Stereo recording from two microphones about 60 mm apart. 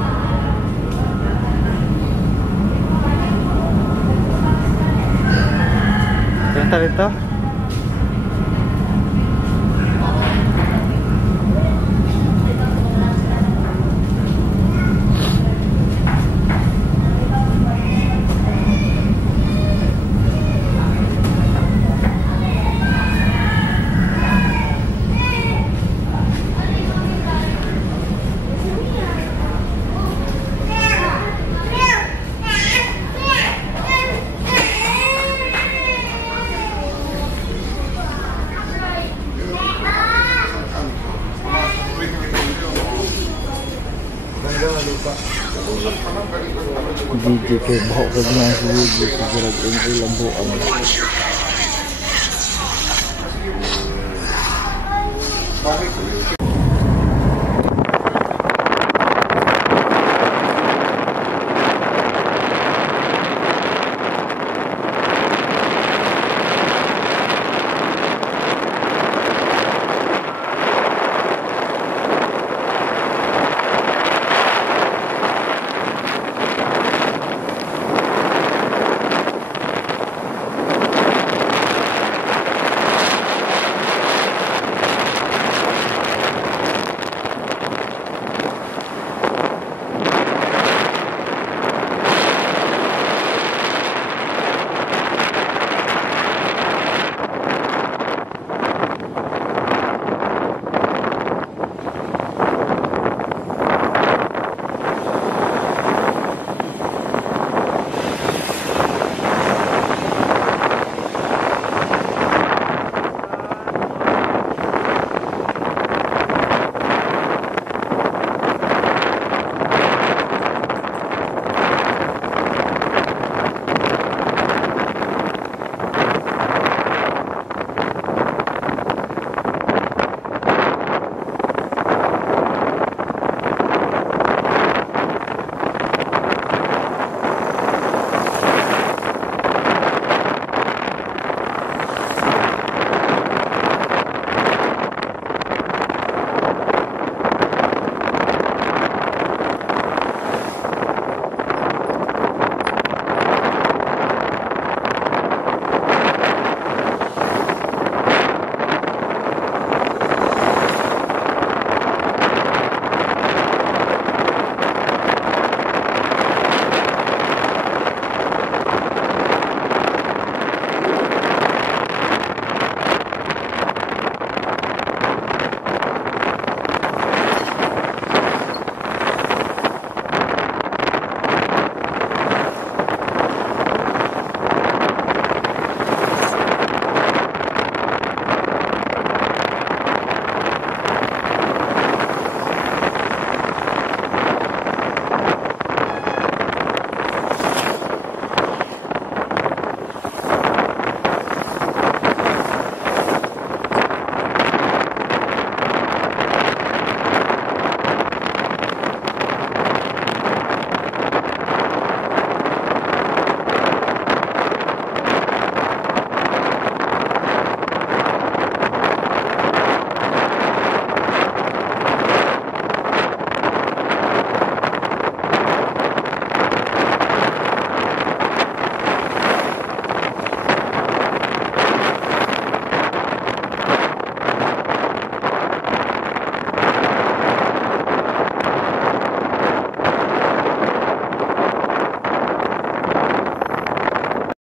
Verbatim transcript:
Sebentar itu. Gigi kay baho ka din ang gigi siguro ang ilang buwan.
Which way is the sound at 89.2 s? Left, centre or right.
Left.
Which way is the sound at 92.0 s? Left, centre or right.
Right.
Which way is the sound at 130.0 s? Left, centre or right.
Right.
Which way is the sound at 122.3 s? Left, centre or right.
Left.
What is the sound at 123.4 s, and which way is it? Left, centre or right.
Vehicle, left.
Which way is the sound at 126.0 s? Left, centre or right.
Right.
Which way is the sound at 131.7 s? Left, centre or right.
Left.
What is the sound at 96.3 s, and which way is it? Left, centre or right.
Vehicle, right.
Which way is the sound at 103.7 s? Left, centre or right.
Right.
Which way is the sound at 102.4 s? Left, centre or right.
Left.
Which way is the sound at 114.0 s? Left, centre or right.
Right.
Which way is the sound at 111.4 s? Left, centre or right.
Right.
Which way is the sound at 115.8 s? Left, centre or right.
Right.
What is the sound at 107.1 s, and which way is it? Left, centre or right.
Vehicle, right.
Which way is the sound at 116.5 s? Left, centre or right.
Right.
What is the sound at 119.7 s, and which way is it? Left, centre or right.
Wind noise, right.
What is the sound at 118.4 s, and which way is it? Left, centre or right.
Vehicle, right.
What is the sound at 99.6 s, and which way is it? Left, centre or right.
Wind noise, left.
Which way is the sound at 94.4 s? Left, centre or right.
Right.